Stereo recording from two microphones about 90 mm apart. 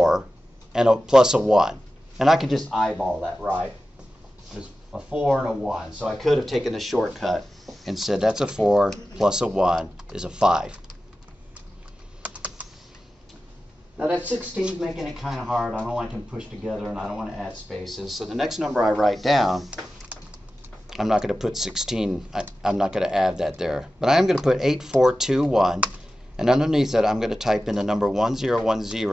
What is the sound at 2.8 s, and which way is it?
Speech, 10° left (ahead or behind).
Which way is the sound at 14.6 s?
10° right (ahead or behind).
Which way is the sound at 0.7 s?
5° right (ahead or behind).